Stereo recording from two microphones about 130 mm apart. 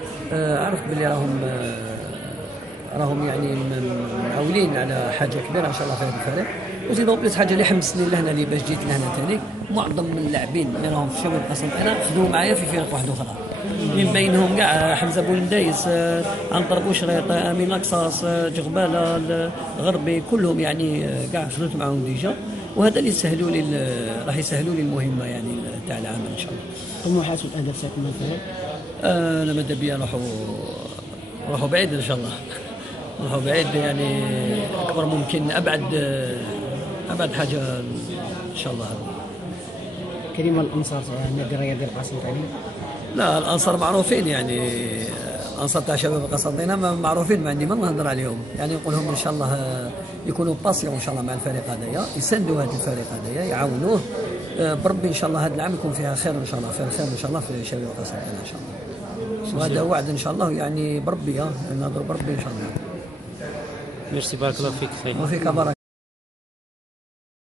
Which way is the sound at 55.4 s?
35° right (ahead or behind).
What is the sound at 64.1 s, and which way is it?
A man's voice, 40° right (ahead or behind).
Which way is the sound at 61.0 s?
15° right (ahead or behind).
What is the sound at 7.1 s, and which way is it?
Speech, 35° right (ahead or behind).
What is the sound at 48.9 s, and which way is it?
A man's voice, 20° right (ahead or behind).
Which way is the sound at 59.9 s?
45° right (ahead or behind).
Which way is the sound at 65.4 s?
25° right (ahead or behind).